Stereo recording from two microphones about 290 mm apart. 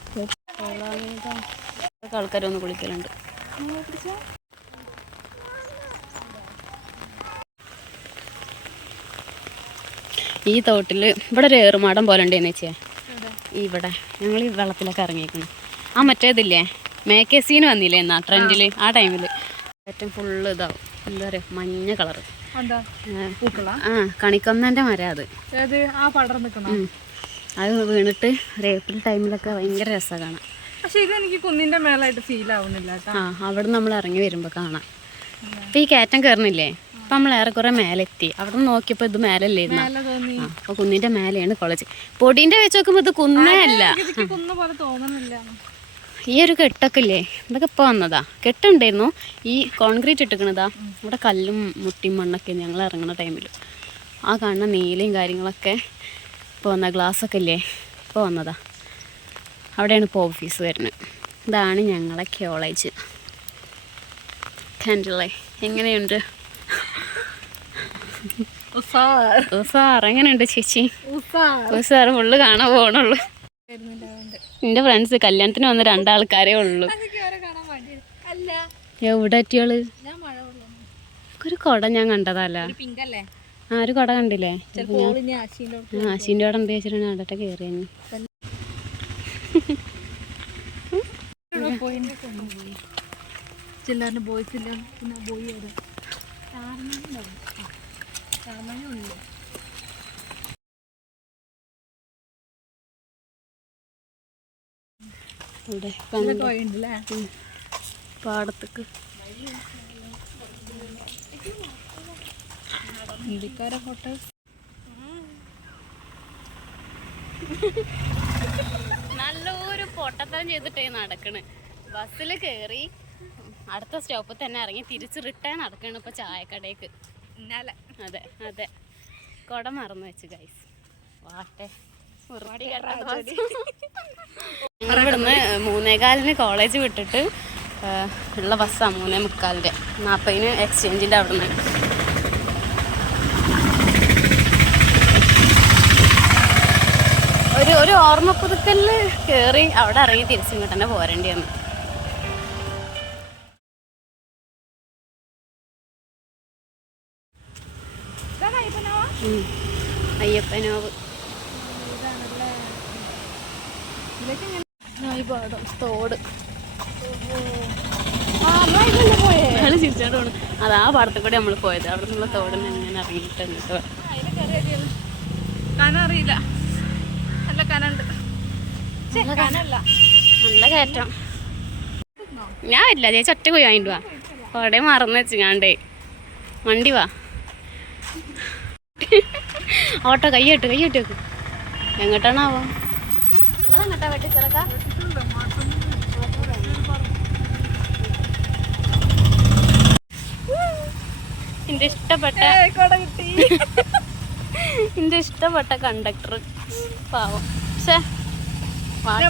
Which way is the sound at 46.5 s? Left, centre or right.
Centre.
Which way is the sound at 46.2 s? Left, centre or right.
Centre.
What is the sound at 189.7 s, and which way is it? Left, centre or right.
Speech, centre.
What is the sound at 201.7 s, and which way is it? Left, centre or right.
Speech, centre.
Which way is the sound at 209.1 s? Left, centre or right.
Centre.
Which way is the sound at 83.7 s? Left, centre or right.
Centre.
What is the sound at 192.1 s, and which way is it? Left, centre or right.
Speech, centre.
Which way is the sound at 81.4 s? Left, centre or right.
Centre.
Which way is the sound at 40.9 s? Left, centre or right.
Centre.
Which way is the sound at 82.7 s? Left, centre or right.
Left.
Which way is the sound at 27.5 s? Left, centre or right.
Centre.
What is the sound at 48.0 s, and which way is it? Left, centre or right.
Speech, centre.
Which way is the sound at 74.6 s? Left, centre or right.
Centre.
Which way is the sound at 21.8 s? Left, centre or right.
Centre.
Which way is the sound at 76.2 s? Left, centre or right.
Centre.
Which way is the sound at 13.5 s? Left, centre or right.
Centre.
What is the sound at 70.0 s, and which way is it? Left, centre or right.
Speech, centre.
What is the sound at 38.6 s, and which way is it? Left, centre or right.
Speech, centre.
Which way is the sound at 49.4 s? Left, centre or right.
Centre.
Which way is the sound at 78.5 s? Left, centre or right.
Centre.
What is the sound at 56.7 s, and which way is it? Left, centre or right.
Speech, centre.